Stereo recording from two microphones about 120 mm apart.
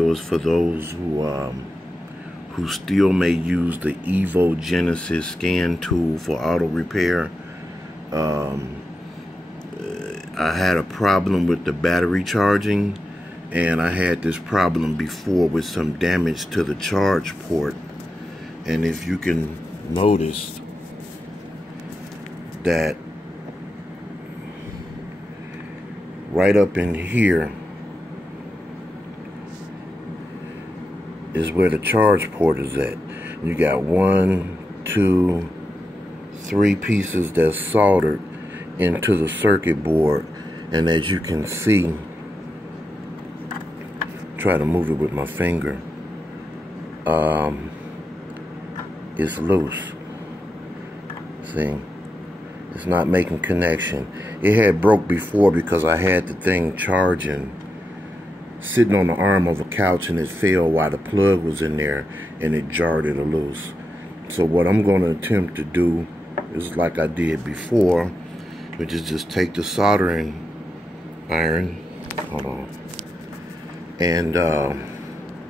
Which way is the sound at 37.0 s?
15° right (ahead or behind).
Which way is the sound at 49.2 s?
15° right (ahead or behind).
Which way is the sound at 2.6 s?
Centre (ahead or behind).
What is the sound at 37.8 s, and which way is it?
Speech, 15° right (ahead or behind).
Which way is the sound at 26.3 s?
5° right (ahead or behind).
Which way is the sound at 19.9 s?
55° left (ahead or behind).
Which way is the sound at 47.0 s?
15° right (ahead or behind).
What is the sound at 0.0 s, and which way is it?
Speech, centre (ahead or behind).